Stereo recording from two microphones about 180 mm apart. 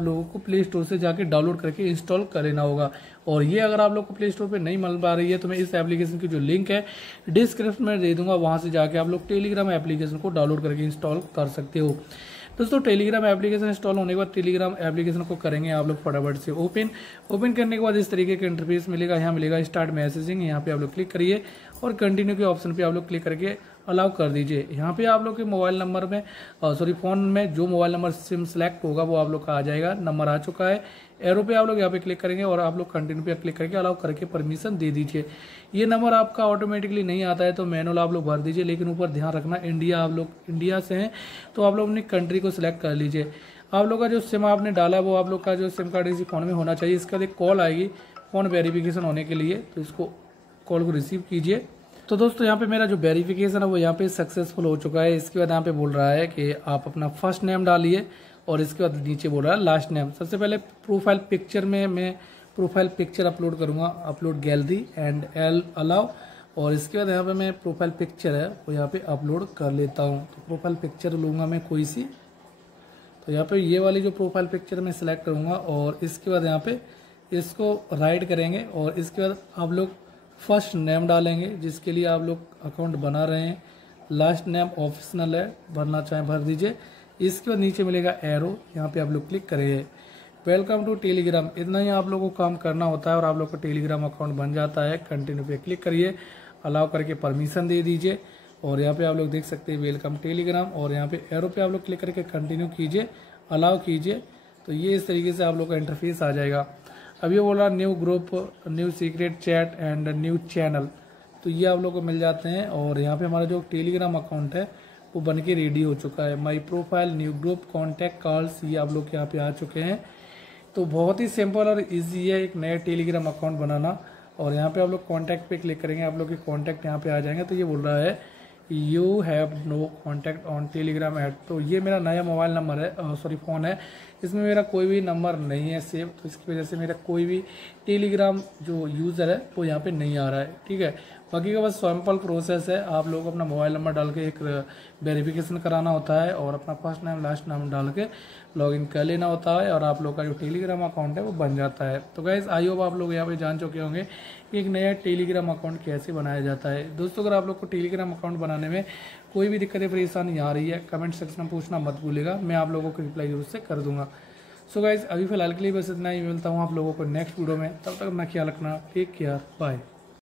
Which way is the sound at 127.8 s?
10° left (ahead or behind).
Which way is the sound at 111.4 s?
20° left (ahead or behind).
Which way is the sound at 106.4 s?
5° left (ahead or behind).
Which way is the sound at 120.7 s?
Centre (ahead or behind).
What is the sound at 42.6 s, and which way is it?
Speech, centre (ahead or behind).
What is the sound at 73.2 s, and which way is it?
Speech, 25° left (ahead or behind).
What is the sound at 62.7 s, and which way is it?
Speech, 25° left (ahead or behind).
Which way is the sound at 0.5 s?
10° right (ahead or behind).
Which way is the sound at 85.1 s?
30° left (ahead or behind).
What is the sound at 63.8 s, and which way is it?
Speech, 25° left (ahead or behind).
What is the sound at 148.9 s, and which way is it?
A man's voice, centre (ahead or behind).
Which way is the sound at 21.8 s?
Centre (ahead or behind).